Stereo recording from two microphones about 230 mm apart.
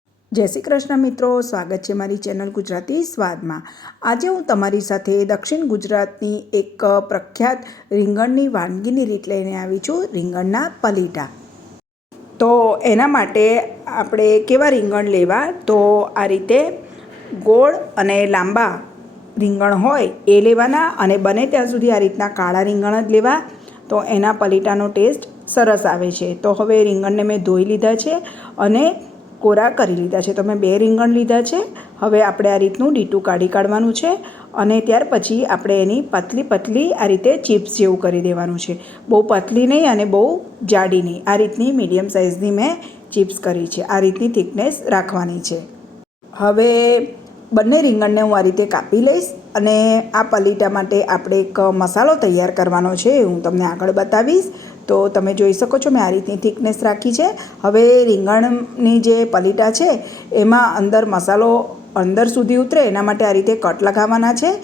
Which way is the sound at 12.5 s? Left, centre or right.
Centre.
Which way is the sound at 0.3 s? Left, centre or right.
Centre.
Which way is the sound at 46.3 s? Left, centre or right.
Centre.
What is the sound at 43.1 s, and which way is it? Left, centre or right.
A woman's voice, centre.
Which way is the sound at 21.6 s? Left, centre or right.
Centre.